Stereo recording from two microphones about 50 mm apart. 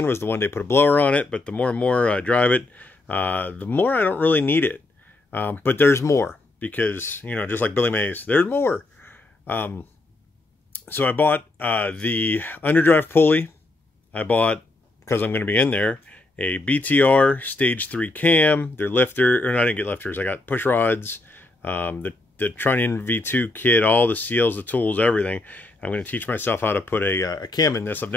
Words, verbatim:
was the one day put a blower on it, but the more and more I drive it, uh, the more I don't really need it. Um, but there's more, because, you know, just like Billy Mays, there's more. Um, so I bought uh, the underdrive pulley. I bought, because I'm going to be in there, a B T R stage three cam. They're lifter, or no, I didn't get lifters. I got push rods, um, the, the Trunnion V two kit, all the seals, the tools, everything. I'm going to teach myself how to put a, a cam in this. I've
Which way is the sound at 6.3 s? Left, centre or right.
Left.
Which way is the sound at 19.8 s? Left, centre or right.
Left.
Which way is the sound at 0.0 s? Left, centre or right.
Left.